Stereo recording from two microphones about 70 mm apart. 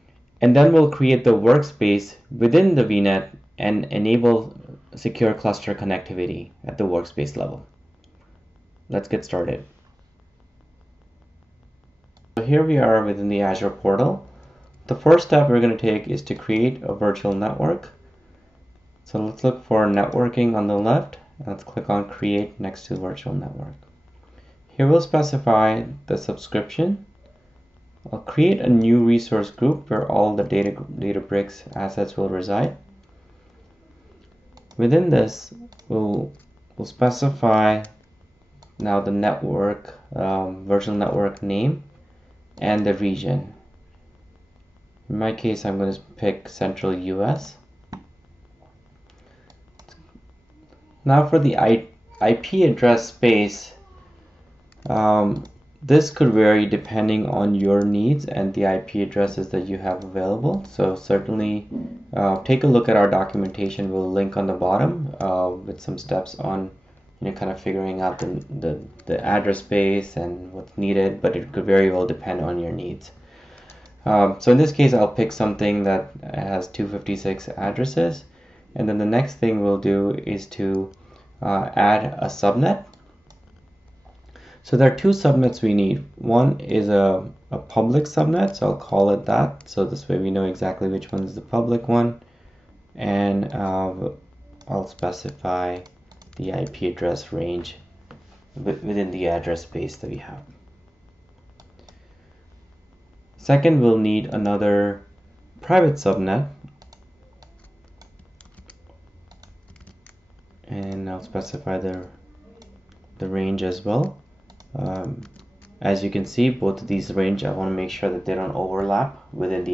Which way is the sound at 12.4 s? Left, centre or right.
Centre.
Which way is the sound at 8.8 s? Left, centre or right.
Centre.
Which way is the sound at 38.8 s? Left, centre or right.
Centre.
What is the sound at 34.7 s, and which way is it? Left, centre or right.
Speech, centre.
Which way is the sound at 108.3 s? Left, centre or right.
Centre.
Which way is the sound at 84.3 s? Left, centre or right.
Centre.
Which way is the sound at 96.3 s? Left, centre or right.
Centre.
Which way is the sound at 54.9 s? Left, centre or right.
Centre.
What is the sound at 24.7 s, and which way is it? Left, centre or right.
Speech, centre.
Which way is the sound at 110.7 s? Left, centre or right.
Centre.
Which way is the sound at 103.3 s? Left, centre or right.
Centre.